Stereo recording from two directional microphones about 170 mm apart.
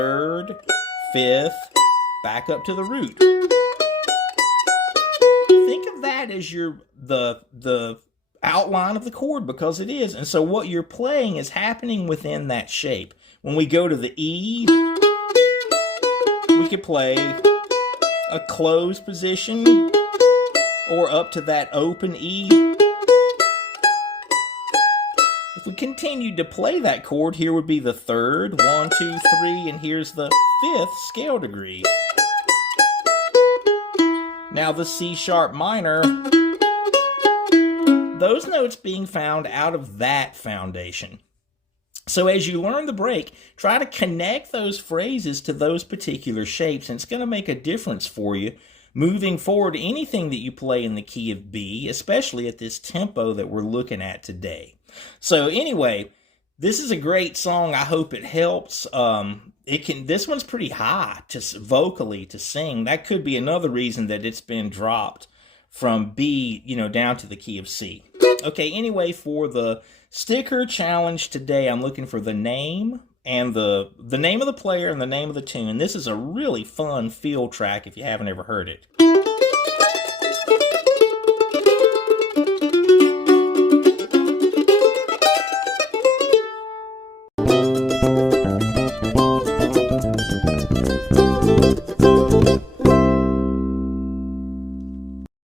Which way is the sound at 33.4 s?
20° left (ahead or behind).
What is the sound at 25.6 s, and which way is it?
Speech, 40° left (ahead or behind).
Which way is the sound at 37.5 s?
35° left (ahead or behind).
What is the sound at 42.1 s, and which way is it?
Speech, 40° left (ahead or behind).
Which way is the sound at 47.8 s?
40° left (ahead or behind).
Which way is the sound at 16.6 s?
30° left (ahead or behind).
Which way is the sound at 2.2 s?
35° left (ahead or behind).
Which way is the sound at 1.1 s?
30° left (ahead or behind).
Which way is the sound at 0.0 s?
30° left (ahead or behind).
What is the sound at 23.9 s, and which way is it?
Mandolin, 30° left (ahead or behind).